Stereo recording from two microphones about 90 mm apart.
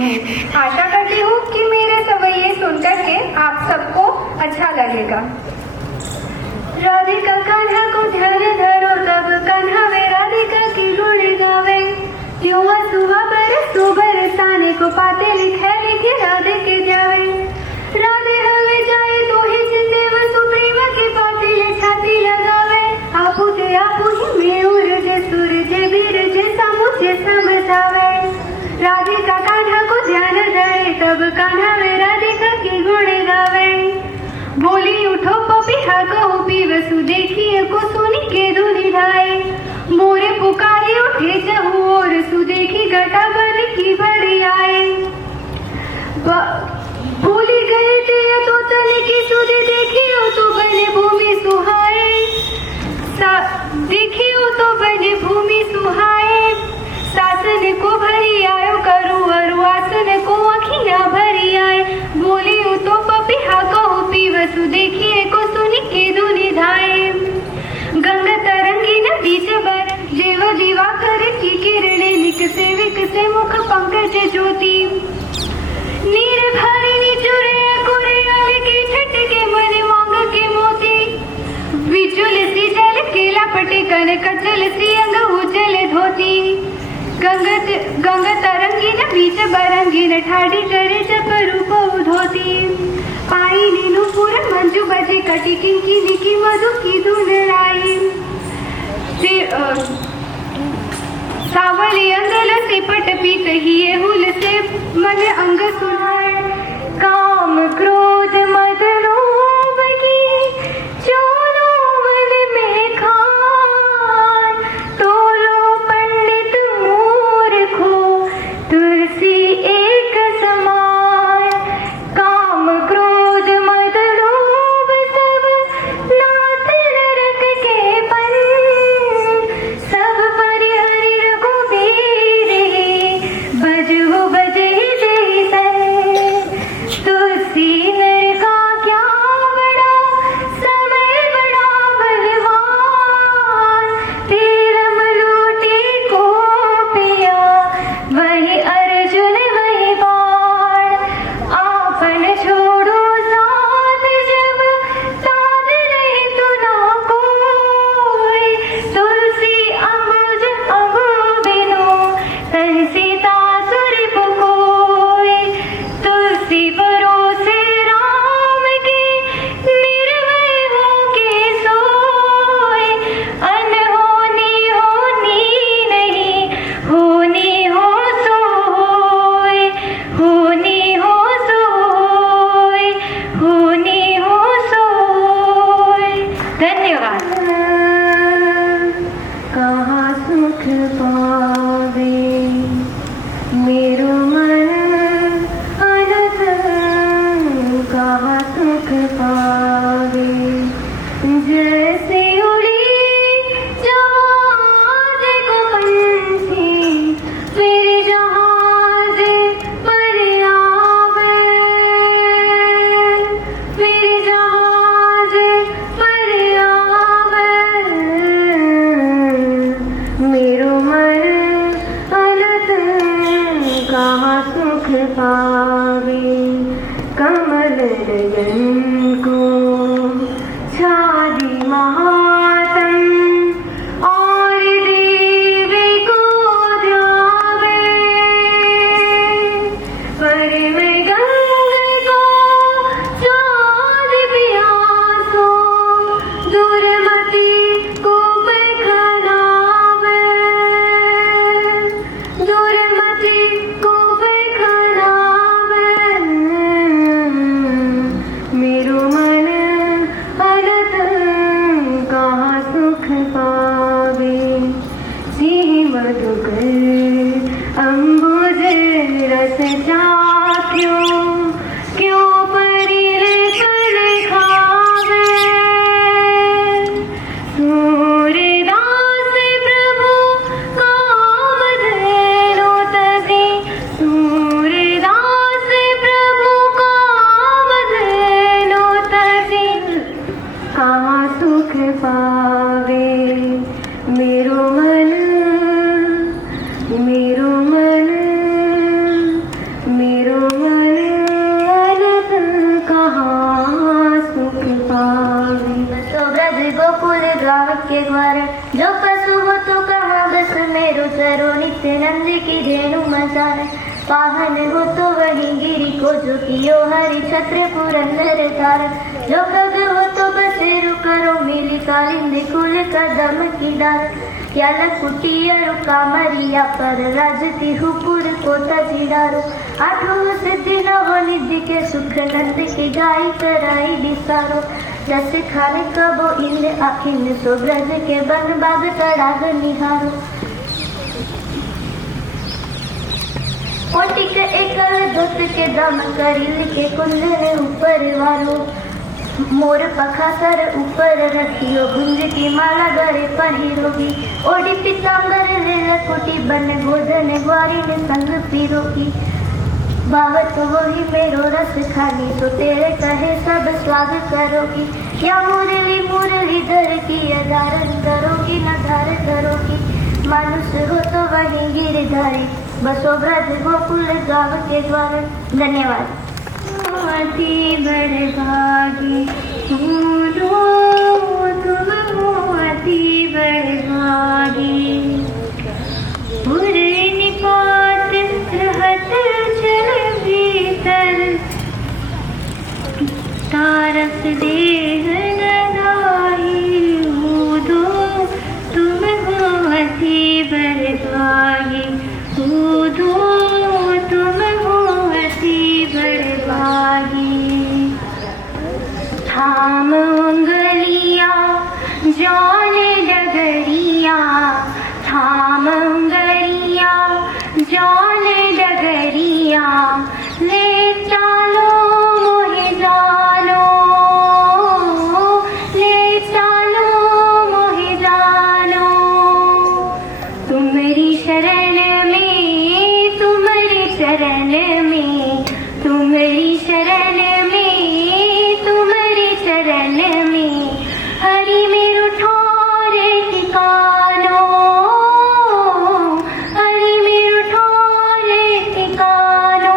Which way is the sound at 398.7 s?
5° right (ahead or behind).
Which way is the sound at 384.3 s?
25° right (ahead or behind).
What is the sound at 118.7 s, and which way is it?
Female singing, 30° right (ahead or behind).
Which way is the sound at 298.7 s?
25° right (ahead or behind).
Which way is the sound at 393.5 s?
5° right (ahead or behind).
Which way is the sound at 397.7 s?
5° right (ahead or behind).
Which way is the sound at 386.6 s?
20° right (ahead or behind).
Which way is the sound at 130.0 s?
30° right (ahead or behind).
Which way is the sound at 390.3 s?
15° right (ahead or behind).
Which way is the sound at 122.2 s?
30° right (ahead or behind).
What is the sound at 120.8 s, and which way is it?
Shofar, 30° right (ahead or behind).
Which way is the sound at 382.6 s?
30° right (ahead or behind).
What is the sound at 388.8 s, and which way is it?
Yodeling, 15° right (ahead or behind).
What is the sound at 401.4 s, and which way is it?
Chant, 5° right (ahead or behind).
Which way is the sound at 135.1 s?
30° right (ahead or behind).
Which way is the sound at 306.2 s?
35° right (ahead or behind).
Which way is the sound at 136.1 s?
40° left (ahead or behind).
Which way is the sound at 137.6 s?
30° right (ahead or behind).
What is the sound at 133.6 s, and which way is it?
Music, 30° right (ahead or behind).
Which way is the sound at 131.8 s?
30° right (ahead or behind).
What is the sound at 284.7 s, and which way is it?
Female singing, 5° right (ahead or behind).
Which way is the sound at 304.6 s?
25° right (ahead or behind).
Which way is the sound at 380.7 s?
30° right (ahead or behind).